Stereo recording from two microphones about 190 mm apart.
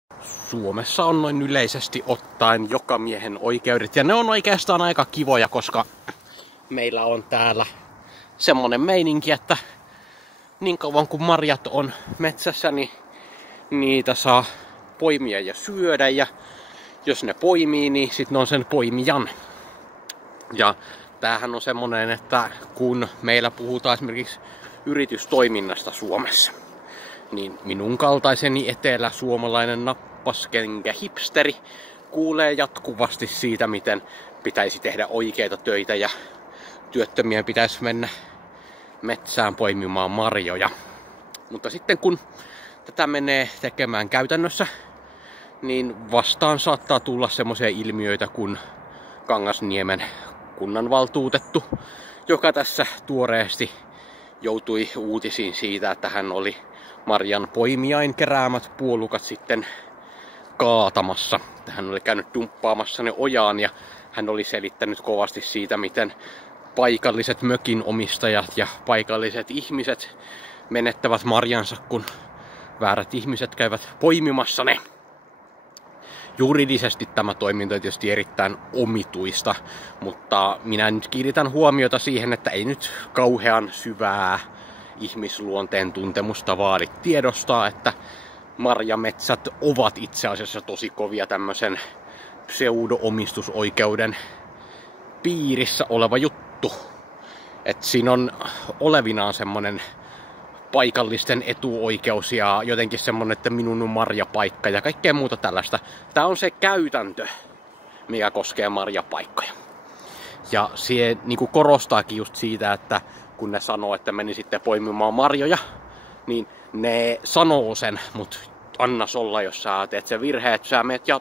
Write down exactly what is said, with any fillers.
Suomessa on noin yleisesti ottaen jokamiehen oikeudet, ja ne on oikeastaan aika kivoja, koska meillä on täällä semmonen meininki, että niin kauan kun marjat on metsässä, niin niitä saa poimia ja syödä, ja jos ne poimii, niin sit ne on sen poimijan. Ja tämähän on semmonen, että kun meillä puhutaan esimerkiksi yritystoiminnasta Suomessa, niin minun kaltaiseni eteläsuomalainen nappaskenkä hipsteri kuulee jatkuvasti siitä, miten pitäisi tehdä oikeita töitä ja työttömien pitäisi mennä metsään poimimaan marjoja. Mutta sitten kun tätä menee tekemään käytännössä, niin vastaan saattaa tulla semmoisia ilmiöitä kuin Kangasniemen kunnanvaltuutettu, joka tässä tuoreesti joutui uutisiin siitä, että hän oli marjan poimijain keräämät puolukat sitten kaatamassa. Hän oli käynyt dumppaamassa ne ojaan ja hän oli selittänyt kovasti siitä, miten paikalliset mökinomistajat ja paikalliset ihmiset menettävät marjansa, kun väärät ihmiset käyvät poimimassa ne. Juridisesti tämä toiminta on tietysti erittäin omituista, mutta minä nyt kiinnitän huomiota siihen, että ei nyt kauhean syvää ihmisluonteen tuntemusta vaadi tiedostaa, että marjametsät ovat itse asiassa tosi kovia tämmöisen pseudo-omistusoikeuden piirissä oleva juttu. Että siinä on olevinaan semmonen paikallisten etuoikeus ja jotenkin semmonen, että minun on marjapaikka ja kaikkea muuta tällaista. Tää on se käytäntö, mikä koskee marjapaikkoja. Ja se niinku korostaakin just siitä, että kun ne sanoo, että meni sitten poimimaan marjoja, niin ne sanoo sen, mutta annas olla, jos sä teet sen virhe, että sä menet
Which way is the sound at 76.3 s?
10° left (ahead or behind).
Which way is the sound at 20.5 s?
5° left (ahead or behind).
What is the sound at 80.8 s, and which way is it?
Speech, 10° left (ahead or behind).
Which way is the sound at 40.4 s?
10° left (ahead or behind).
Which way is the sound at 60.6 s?
5° left (ahead or behind).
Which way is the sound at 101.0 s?
10° left (ahead or behind).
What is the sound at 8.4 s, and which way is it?
Speech, centre (ahead or behind).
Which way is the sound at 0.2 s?
10° left (ahead or behind).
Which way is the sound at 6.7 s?
45° left (ahead or behind).